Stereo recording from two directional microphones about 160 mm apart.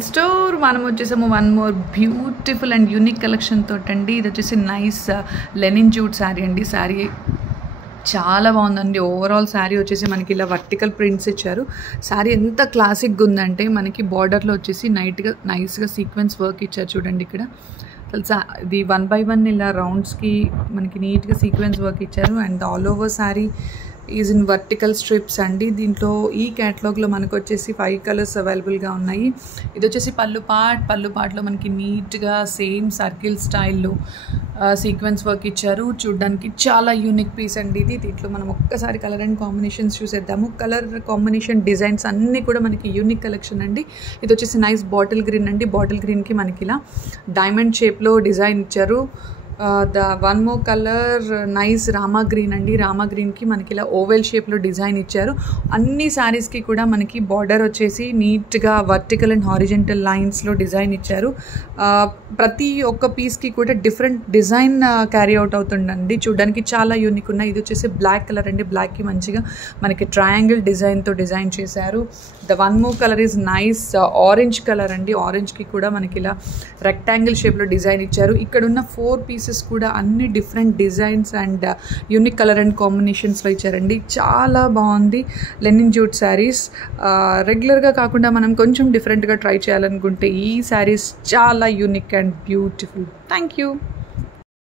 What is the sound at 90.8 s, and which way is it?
Speech, 20° right (ahead or behind).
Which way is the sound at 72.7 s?
15° right (ahead or behind).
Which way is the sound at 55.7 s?
5° right (ahead or behind).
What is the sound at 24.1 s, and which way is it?
Speech, 25° right (ahead or behind).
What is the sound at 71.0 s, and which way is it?
Speech, 15° right (ahead or behind).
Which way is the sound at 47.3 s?
20° right (ahead or behind).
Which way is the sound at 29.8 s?
30° right (ahead or behind).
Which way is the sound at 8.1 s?
10° right (ahead or behind).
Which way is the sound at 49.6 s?
30° right (ahead or behind).